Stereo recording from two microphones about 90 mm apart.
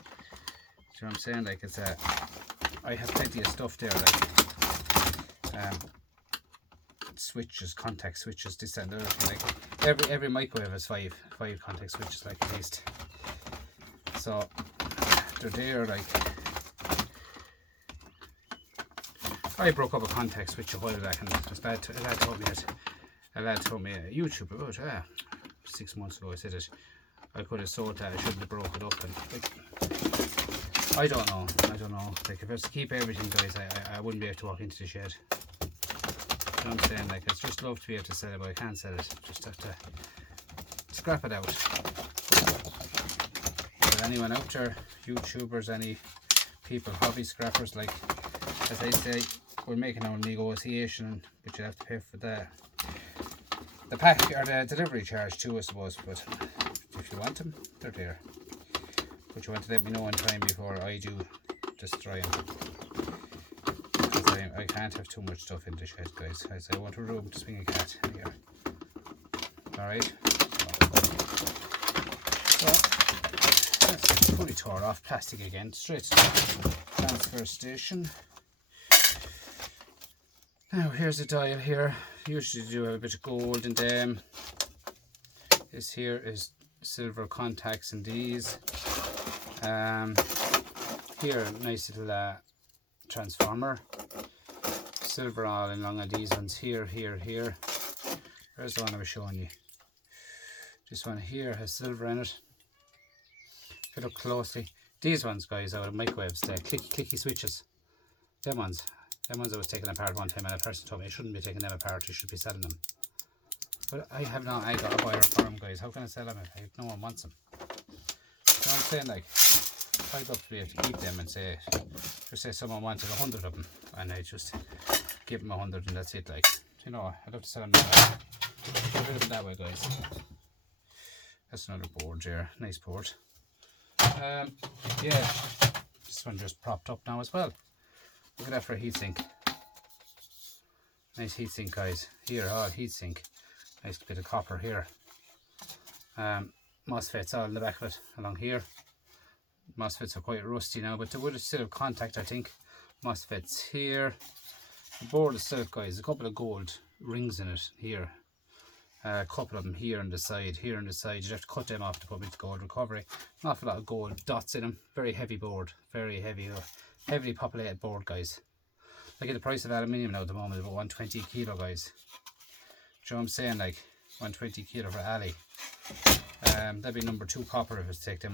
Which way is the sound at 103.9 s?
40° right (ahead or behind).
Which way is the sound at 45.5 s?
30° right (ahead or behind).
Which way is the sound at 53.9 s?
35° right (ahead or behind).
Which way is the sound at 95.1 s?
40° right (ahead or behind).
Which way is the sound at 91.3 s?
40° right (ahead or behind).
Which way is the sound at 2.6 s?
30° right (ahead or behind).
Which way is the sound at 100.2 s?
35° right (ahead or behind).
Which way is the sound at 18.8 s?
15° right (ahead or behind).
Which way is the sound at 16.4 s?
25° right (ahead or behind).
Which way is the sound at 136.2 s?
50° right (ahead or behind).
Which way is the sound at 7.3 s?
35° right (ahead or behind).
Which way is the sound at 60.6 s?
20° right (ahead or behind).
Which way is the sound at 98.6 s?
30° right (ahead or behind).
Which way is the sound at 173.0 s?
35° right (ahead or behind).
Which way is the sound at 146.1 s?
40° right (ahead or behind).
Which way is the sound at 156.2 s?
40° right (ahead or behind).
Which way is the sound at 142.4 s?
20° right (ahead or behind).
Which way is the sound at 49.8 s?
25° right (ahead or behind).